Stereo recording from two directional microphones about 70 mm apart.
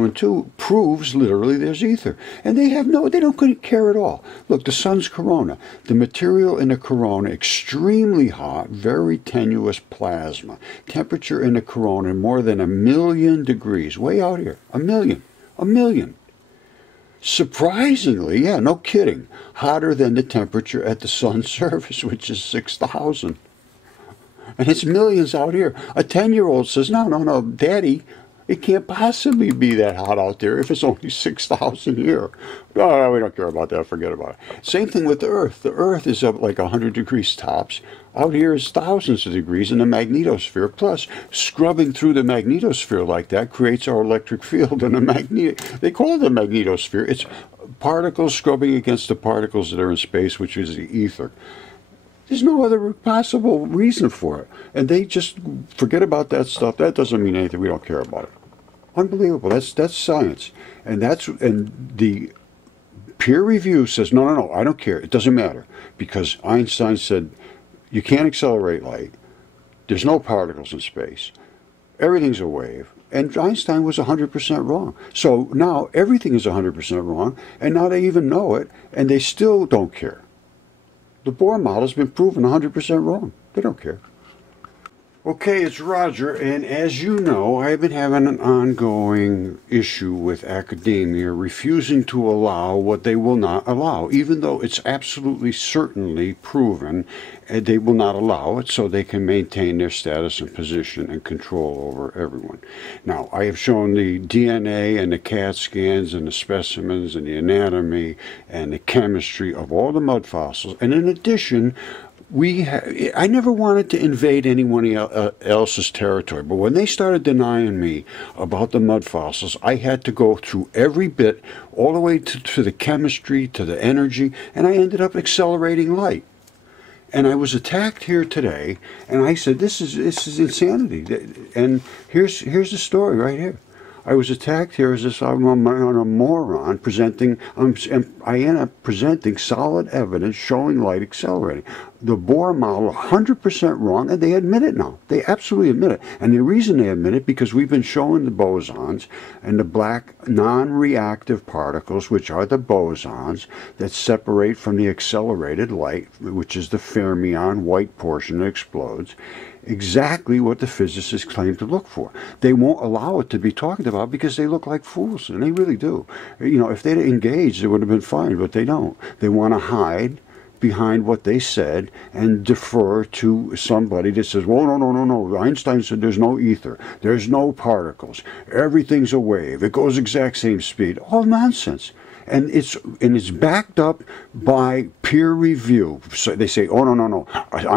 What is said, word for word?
and two proves literally there's ether. And they have no, they don't care at all. Look, the sun's corona. The material in a corona, extremely hot, very tenuous plasma. Temperature in a corona more than a million degrees. Way out here. A million. A million. Surprisingly, yeah, no kidding, hotter than the temperature at the sun's surface, which is six thousand. And it's millions out here. A ten-year-old says, no, no, no, Daddy, it can't possibly be that hot out there if it's only six thousand here. Oh, we don't care about that. Forget about it. Same thing with the Earth. The Earth is up like one hundred degrees tops. Out here is thousands of degrees in the magnetosphere. Plus, scrubbing through the magnetosphere like that creates our electric field in the magnet. They call it the magnetosphere. It's particles scrubbing against the particles that are in space, which is the ether. There's no other possible reason for it. And they just forget about that stuff. That doesn't mean anything. We don't care about it. Unbelievable. That's that's science. And that's and the peer review says, no, no, no, I don't care. It doesn't matter. Because Einstein said, you can't accelerate light. There's no particles in space. Everything's a wave. And Einstein was one hundred percent wrong. So now everything is one hundred percent wrong. And now they even know it. And they still don't care. The Bohr model has been proven one hundred percent wrong. They don't care. Okay, it's Roger, and as you know, I've been having an ongoing issue with academia refusing to allow what they will not allow, even though it's absolutely certainly proven and they will not allow it so they can maintain their status and position and control over everyone. Now, I have shown the D N A and the CAT scans and the specimens and the anatomy and the chemistry of all the mud fossils, and in addition, We ha I never wanted to invade anyone else's territory, but when they started denying me about the mud fossils, I had to go through every bit, all the way to, to the chemistry, to the energy, and I ended up accelerating light. And I was attacked here today, and I said, this is, this is insanity. And here's, here's the story right here. I was attacked here as if I'm a, a moron presenting, um, and I end up presenting solid evidence showing light accelerating. The Bohr model, one hundred percent wrong, and they admit it now. They absolutely admit it. And the reason they admit it, because we've been showing the bosons and the black non-reactive particles, which are the bosons that separate from the accelerated light, which is the fermion white portion that explodes, exactly what the physicists claim to look for. They won't allow it to be talked about because they look like fools, and they really do. You know, if they'd engaged, it would have been fine, but they don't. They want to hide behind what they said and defer to somebody that says, well, no, no, no, no. Einstein said there's no ether. There's no particles. Everything's a wave. It goes exact same speed. All nonsense. And it's, and it's backed up by peer review. So they say, oh, no, no, no.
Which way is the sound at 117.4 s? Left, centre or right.
Centre.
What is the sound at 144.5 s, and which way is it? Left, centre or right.
Speech, centre.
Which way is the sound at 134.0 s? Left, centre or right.
Centre.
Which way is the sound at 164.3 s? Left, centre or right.
Centre.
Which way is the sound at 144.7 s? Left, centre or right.
Centre.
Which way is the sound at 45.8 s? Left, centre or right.
Centre.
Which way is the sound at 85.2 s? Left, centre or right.
Centre.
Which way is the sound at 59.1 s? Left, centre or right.
Centre.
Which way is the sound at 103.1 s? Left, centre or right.
Centre.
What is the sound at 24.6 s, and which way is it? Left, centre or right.
Speech, centre.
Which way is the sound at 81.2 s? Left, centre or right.
Centre.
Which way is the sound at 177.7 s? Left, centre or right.
Left.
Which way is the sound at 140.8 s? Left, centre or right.
Centre.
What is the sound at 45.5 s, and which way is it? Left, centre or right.
Speech, centre.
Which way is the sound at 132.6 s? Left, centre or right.
Left.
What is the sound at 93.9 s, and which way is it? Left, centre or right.
Speech, centre.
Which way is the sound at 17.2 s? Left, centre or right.
Centre.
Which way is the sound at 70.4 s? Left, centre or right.
Centre.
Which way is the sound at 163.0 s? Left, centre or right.
Centre.